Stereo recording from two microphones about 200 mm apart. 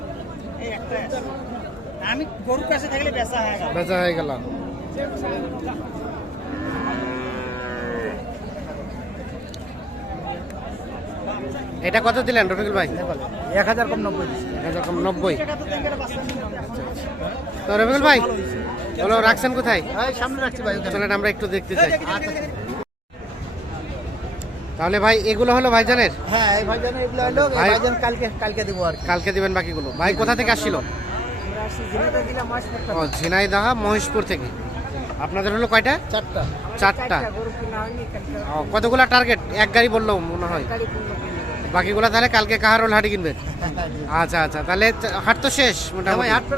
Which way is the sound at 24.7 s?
5° right (ahead or behind).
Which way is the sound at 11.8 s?
Centre (ahead or behind).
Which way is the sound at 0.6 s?
45° left (ahead or behind).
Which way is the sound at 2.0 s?
50° left (ahead or behind).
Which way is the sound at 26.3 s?
20° right (ahead or behind).